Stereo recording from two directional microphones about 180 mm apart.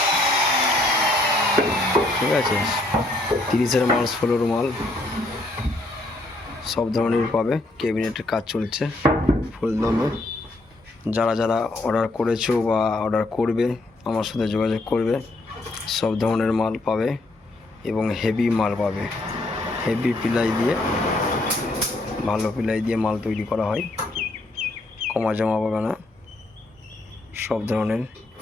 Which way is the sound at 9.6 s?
15° right (ahead or behind).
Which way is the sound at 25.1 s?
10° right (ahead or behind).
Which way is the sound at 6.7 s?
Centre (ahead or behind).